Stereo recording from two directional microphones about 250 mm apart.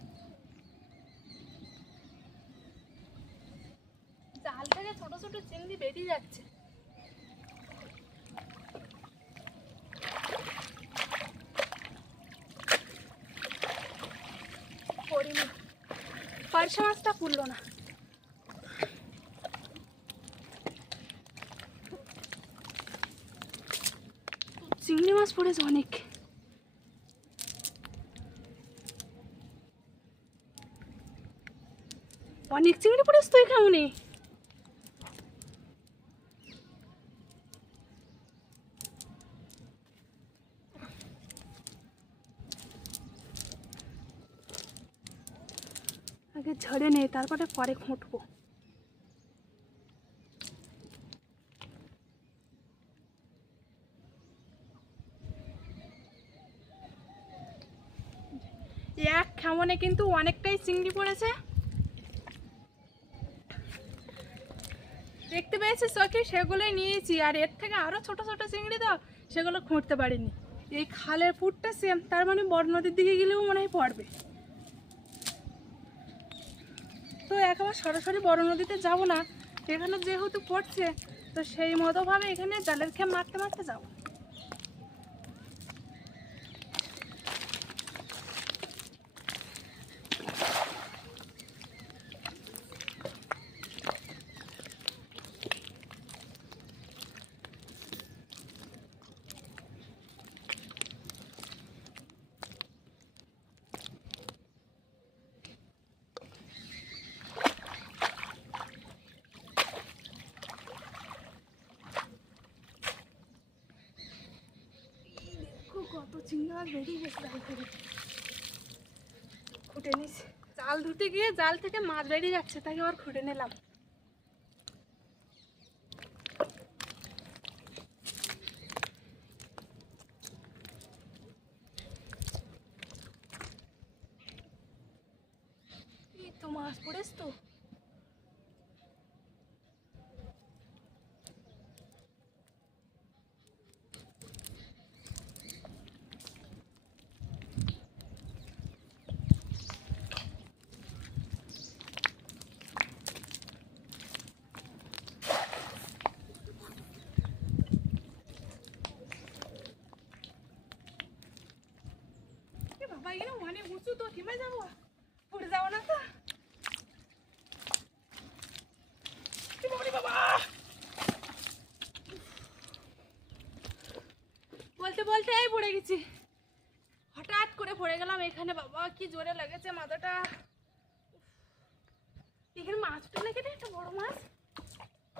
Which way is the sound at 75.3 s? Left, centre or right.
Centre.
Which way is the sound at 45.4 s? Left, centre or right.
Centre.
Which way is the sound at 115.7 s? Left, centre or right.
Centre.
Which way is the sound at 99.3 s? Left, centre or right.
Centre.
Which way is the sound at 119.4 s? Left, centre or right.
Centre.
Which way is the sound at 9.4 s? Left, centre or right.
Centre.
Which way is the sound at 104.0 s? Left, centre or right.
Centre.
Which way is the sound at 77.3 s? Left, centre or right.
Centre.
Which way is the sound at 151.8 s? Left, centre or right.
Centre.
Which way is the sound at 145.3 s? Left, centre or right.
Centre.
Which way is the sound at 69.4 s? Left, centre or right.
Centre.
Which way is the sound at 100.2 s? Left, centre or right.
Centre.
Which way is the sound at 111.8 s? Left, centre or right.
Centre.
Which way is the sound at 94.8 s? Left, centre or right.
Centre.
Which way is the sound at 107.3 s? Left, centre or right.
Centre.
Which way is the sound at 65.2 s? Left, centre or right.
Centre.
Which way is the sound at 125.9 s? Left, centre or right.
Centre.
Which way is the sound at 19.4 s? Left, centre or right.
Centre.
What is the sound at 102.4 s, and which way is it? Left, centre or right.
Squish, centre.